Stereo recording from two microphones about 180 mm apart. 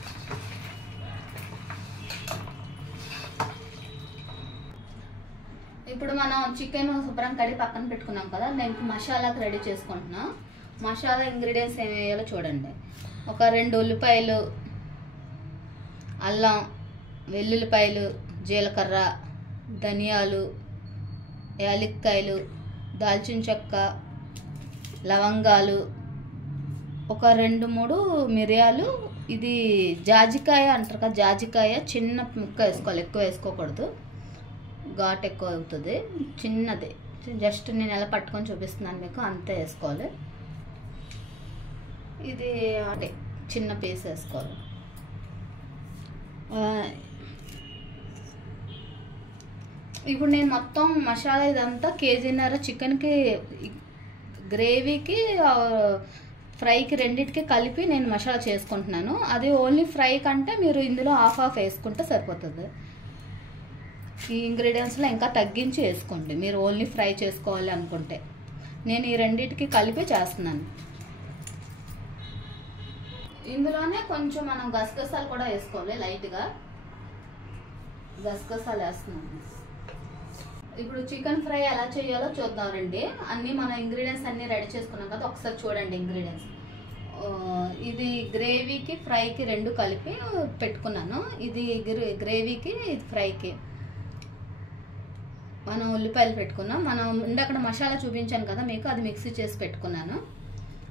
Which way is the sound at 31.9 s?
50° right (ahead or behind).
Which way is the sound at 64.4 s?
50° right (ahead or behind).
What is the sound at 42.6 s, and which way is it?
A woman's voice, 45° right (ahead or behind).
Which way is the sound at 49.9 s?
45° right (ahead or behind).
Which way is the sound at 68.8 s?
50° right (ahead or behind).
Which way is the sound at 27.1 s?
60° right (ahead or behind).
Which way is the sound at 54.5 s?
55° right (ahead or behind).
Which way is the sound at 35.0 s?
45° right (ahead or behind).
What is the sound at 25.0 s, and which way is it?
A woman's voice, 65° right (ahead or behind).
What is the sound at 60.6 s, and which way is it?
A woman's voice, 50° right (ahead or behind).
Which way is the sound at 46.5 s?
45° right (ahead or behind).